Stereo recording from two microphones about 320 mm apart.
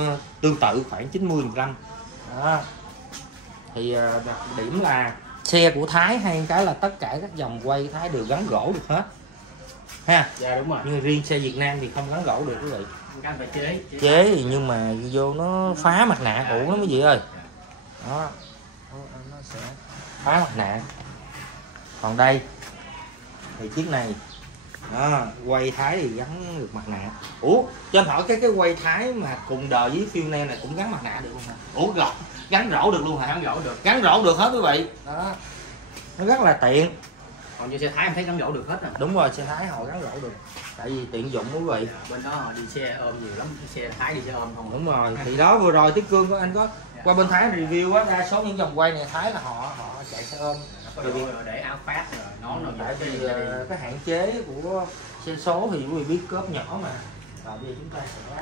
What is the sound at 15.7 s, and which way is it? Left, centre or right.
Speech, centre.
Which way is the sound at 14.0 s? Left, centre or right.
Centre.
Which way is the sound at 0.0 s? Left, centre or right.
Right.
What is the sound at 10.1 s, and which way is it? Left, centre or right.
Speech, right.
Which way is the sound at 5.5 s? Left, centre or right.
Centre.